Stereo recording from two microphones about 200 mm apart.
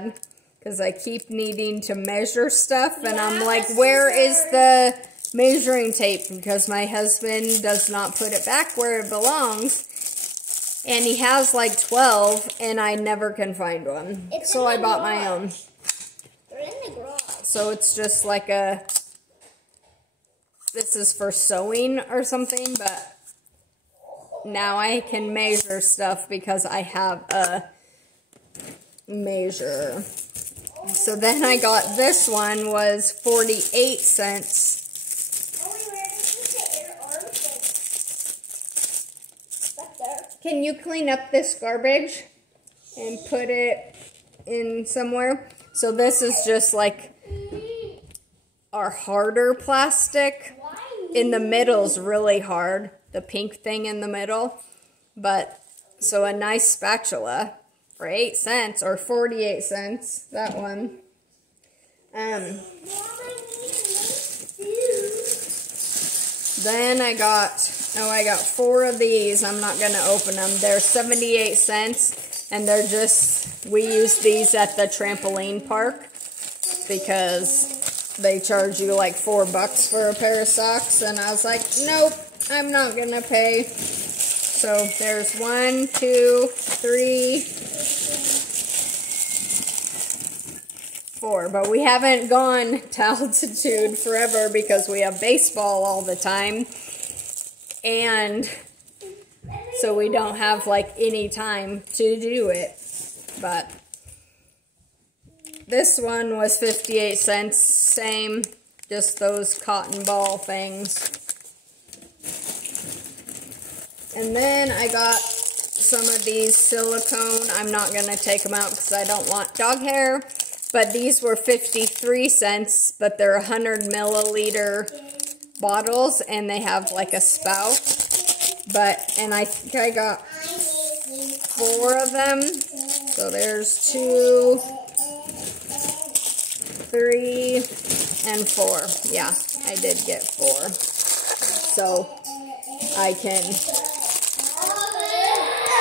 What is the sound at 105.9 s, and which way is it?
Speech, 10° left (ahead or behind).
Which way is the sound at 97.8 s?
10° left (ahead or behind).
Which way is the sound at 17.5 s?
10° left (ahead or behind).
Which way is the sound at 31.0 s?
10° left (ahead or behind).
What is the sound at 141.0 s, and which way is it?
Coin, 55° left (ahead or behind).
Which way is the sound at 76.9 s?
Centre (ahead or behind).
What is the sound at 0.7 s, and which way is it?
A woman's voice, 15° left (ahead or behind).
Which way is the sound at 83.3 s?
15° left (ahead or behind).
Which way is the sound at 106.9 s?
5° left (ahead or behind).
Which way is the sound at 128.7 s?
10° left (ahead or behind).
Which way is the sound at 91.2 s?
5° left (ahead or behind).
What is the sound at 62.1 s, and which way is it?
Speech, 10° left (ahead or behind).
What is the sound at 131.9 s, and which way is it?
A woman's voice, centre (ahead or behind).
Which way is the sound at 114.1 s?
25° left (ahead or behind).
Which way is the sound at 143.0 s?
15° left (ahead or behind).